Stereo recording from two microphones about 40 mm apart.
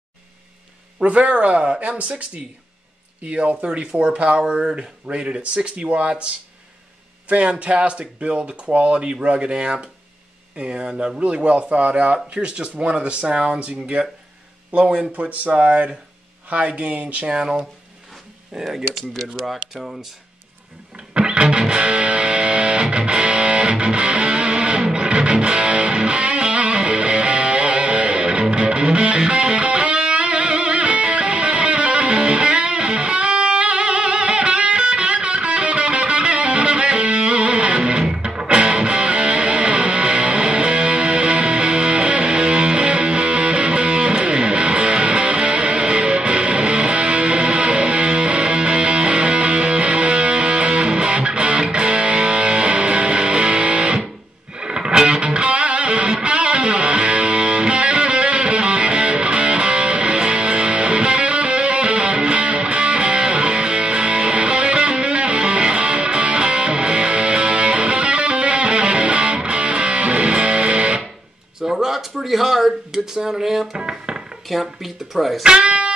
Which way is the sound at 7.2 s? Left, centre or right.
Right.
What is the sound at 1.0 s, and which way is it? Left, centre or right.
Speech, right.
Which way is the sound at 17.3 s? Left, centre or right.
Centre.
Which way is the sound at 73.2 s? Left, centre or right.
Centre.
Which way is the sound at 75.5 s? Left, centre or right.
Right.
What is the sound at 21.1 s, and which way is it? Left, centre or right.
Music, right.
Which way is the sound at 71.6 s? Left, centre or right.
Centre.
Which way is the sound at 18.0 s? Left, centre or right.
Centre.